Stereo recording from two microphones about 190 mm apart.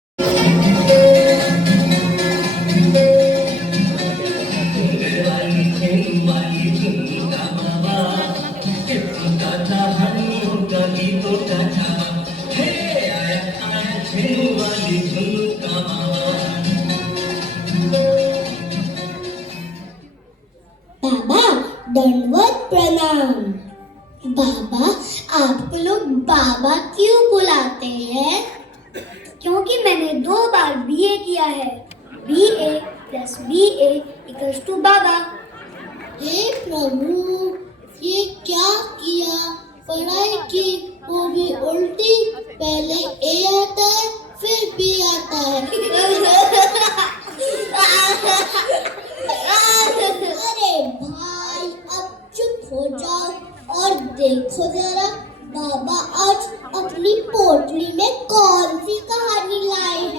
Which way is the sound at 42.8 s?
30° right (ahead or behind).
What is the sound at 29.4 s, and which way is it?
A child's voice, 30° right (ahead or behind).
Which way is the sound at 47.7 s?
35° right (ahead or behind).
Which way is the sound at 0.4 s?
25° right (ahead or behind).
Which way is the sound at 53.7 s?
30° right (ahead or behind).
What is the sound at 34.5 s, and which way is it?
A child's voice, 30° right (ahead or behind).